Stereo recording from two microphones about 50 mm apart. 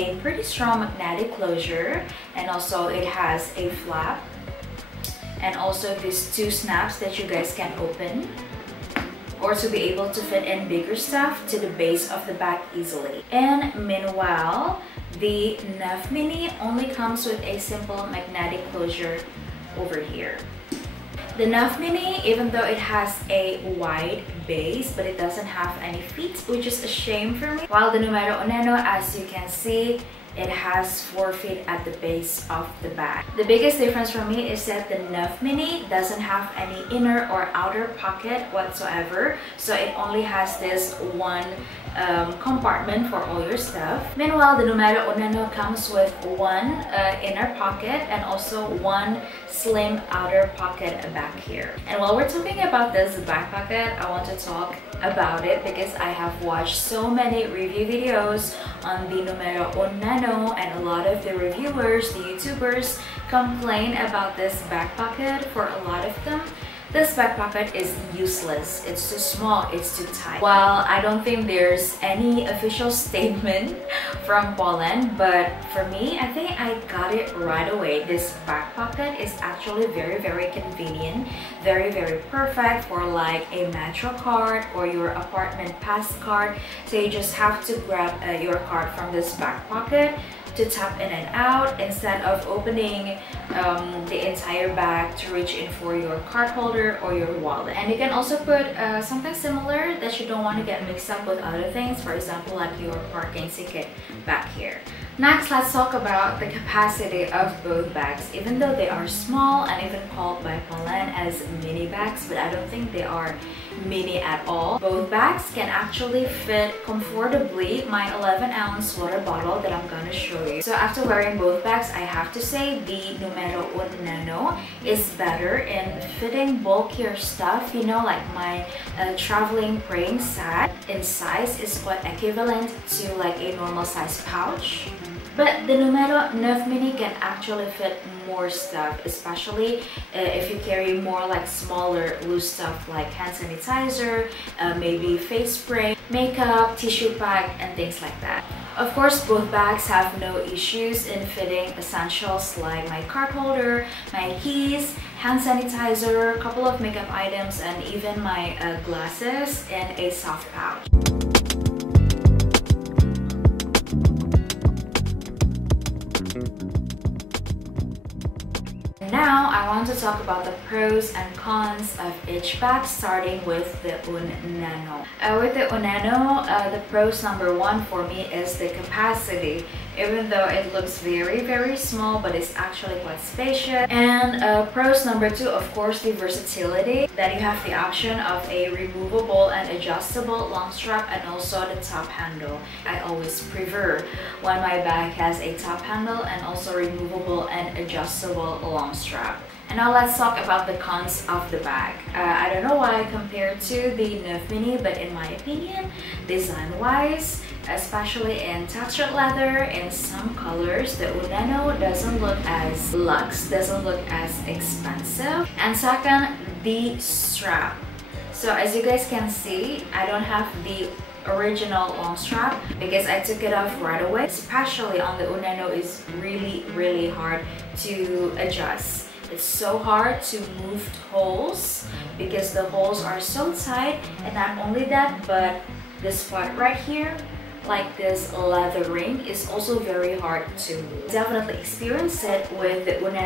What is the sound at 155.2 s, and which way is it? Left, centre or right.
A woman's voice, centre.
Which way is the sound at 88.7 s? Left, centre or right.
Right.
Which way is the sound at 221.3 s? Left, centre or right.
Centre.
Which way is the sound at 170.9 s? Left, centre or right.
Centre.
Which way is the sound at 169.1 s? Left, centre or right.
Centre.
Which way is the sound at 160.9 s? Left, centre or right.
Centre.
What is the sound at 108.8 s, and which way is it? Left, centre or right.
A woman's voice, centre.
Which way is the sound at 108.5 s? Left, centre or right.
Centre.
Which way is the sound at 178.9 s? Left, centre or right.
Centre.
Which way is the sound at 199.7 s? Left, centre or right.
Centre.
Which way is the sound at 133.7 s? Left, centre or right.
Right.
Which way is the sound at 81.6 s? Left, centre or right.
Centre.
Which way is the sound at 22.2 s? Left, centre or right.
Centre.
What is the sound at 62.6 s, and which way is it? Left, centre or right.
A woman's voice, right.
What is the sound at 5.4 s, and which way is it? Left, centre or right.
A woman's voice, centre.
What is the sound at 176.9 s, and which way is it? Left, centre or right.
A woman's voice, centre.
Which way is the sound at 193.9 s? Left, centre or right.
Centre.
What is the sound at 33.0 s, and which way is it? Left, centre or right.
A woman's voice, centre.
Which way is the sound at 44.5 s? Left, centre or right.
Centre.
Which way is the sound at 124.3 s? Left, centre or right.
Right.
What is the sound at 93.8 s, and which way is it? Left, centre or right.
A woman's voice, centre.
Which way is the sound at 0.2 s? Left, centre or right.
Centre.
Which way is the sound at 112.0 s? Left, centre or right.
Centre.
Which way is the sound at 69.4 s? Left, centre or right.
Centre.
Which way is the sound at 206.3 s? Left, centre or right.
Right.